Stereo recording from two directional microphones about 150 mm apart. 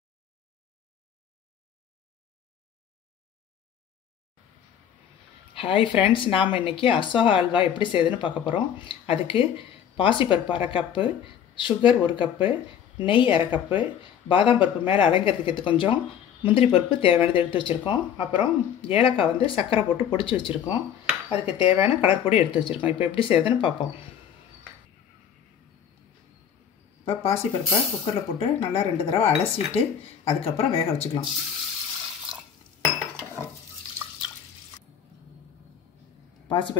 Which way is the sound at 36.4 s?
35° left (ahead or behind).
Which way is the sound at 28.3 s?
40° left (ahead or behind).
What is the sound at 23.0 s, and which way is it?
Speech, 40° left (ahead or behind).